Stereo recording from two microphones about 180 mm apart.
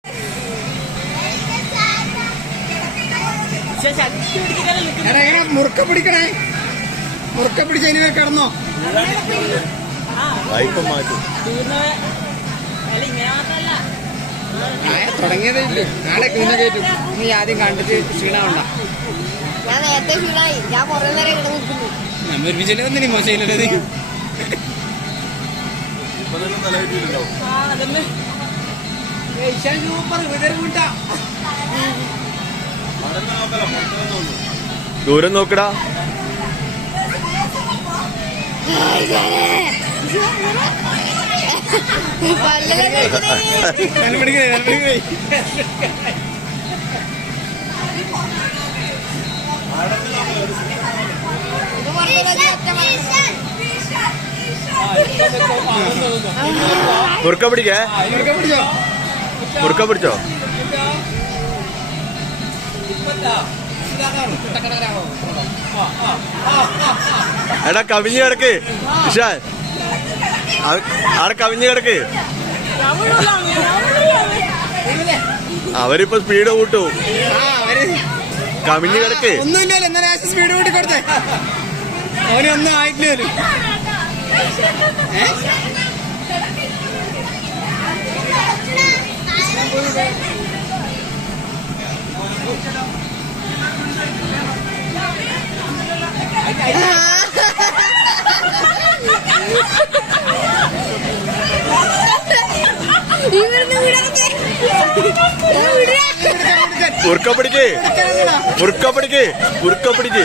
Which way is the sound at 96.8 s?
65° right (ahead or behind).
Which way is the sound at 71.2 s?
10° right (ahead or behind).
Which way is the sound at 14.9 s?
55° right (ahead or behind).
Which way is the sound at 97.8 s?
65° right (ahead or behind).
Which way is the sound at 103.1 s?
60° right (ahead or behind).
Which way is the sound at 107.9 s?
75° right (ahead or behind).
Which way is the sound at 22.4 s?
75° right (ahead or behind).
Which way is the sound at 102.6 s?
30° left (ahead or behind).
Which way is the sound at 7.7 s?
90° right.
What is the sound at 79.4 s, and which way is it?
Speech, 70° right (ahead or behind).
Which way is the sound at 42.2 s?
45° right (ahead or behind).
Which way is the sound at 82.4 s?
70° right (ahead or behind).